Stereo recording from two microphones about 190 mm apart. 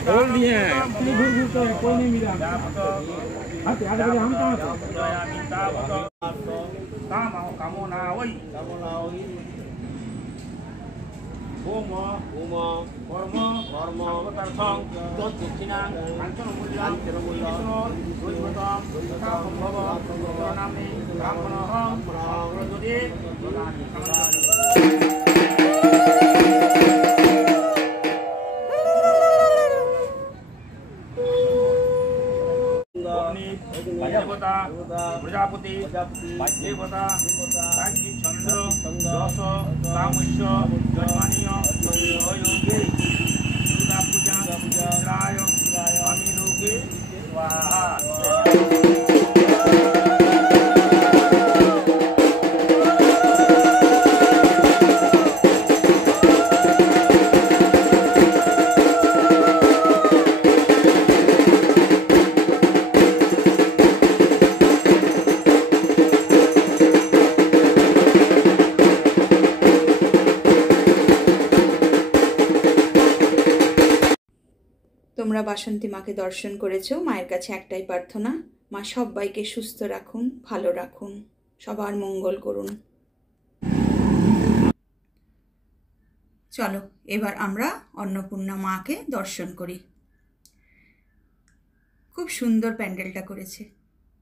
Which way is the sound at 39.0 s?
Centre (ahead or behind).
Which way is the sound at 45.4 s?
30° left (ahead or behind).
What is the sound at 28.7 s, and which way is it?
Music, centre (ahead or behind).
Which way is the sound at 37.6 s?
Centre (ahead or behind).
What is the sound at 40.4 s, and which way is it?
Speech, 10° right (ahead or behind).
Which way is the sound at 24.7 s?
50° left (ahead or behind).